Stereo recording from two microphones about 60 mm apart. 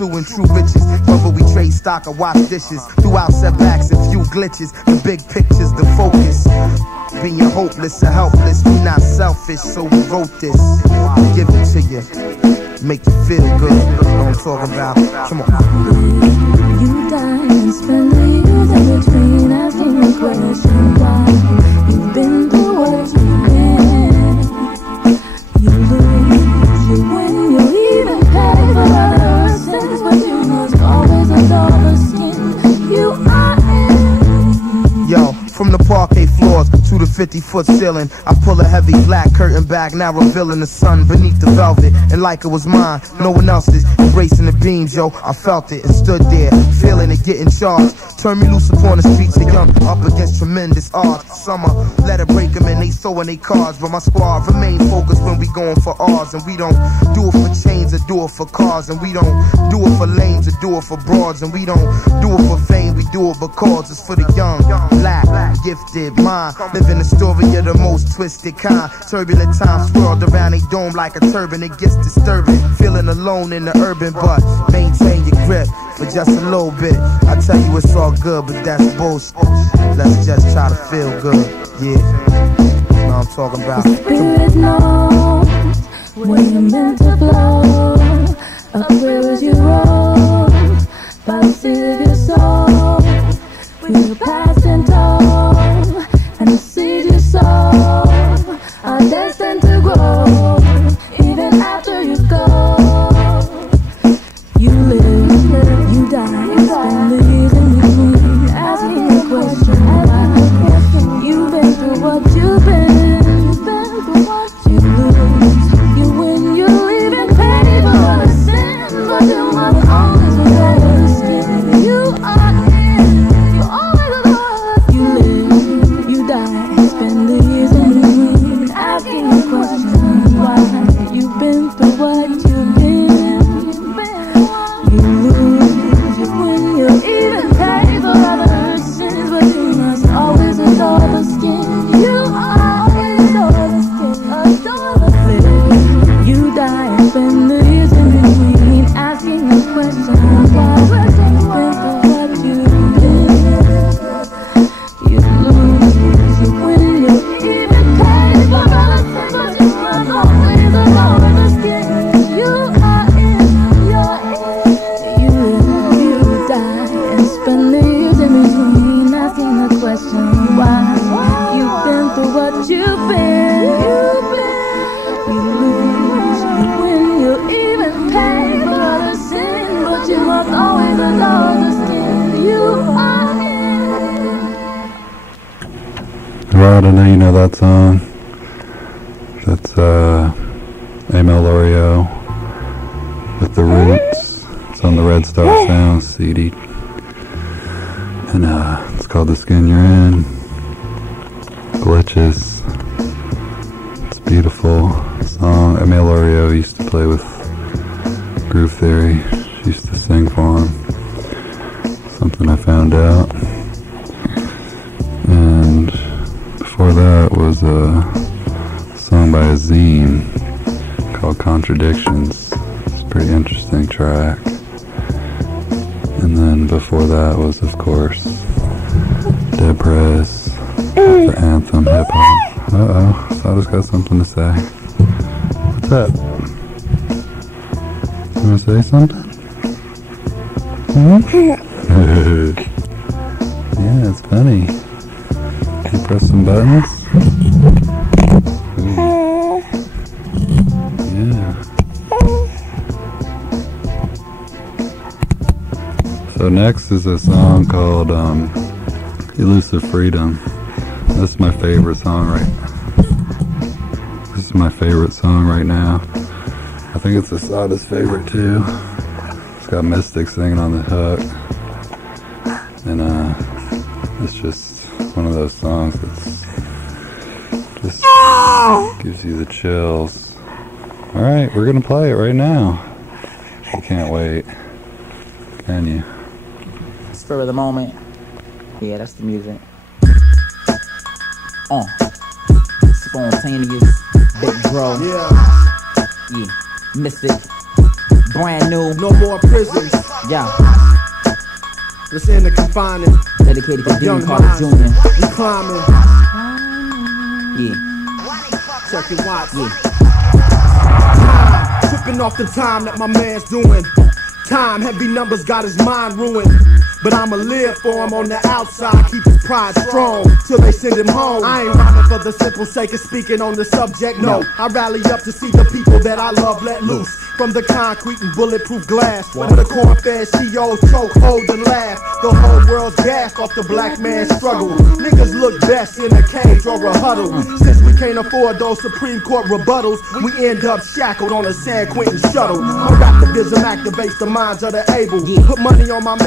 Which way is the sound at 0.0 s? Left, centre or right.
Left.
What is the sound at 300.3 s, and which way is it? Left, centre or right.
Music, left.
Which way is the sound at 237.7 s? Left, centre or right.
Left.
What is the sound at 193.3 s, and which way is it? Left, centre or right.
Speech, left.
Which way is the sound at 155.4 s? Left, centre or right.
Left.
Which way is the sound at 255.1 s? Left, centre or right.
Left.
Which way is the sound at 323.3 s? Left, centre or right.
Left.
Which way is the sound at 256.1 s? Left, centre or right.
Left.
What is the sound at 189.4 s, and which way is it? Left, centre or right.
Speech, left.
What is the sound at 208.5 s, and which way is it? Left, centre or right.
Speech, left.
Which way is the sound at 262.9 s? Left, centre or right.
Left.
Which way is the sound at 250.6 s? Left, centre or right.
Left.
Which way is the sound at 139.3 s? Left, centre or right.
Left.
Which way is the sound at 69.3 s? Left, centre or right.
Left.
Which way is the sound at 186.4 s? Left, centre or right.
Left.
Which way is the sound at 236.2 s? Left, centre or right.
Left.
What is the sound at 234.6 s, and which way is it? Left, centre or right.
Music, left.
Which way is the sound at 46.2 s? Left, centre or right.
Left.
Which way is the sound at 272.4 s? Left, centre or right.
Left.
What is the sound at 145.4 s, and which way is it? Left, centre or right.
Music, left.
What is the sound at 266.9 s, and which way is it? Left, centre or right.
Speech, left.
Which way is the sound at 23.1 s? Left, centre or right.
Left.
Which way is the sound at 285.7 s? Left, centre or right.
Left.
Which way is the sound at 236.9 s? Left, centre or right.
Left.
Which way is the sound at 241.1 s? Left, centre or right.
Left.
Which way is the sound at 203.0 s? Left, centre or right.
Left.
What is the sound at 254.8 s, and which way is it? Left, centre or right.
Music, left.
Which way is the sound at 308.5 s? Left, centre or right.
Left.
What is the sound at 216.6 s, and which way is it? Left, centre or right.
Speech, left.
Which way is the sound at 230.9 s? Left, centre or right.
Left.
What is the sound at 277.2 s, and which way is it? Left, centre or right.
Speech, left.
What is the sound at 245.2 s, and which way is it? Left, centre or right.
Music, left.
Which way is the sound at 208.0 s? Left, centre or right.
Left.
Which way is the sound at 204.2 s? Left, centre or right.
Left.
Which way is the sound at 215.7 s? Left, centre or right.
Left.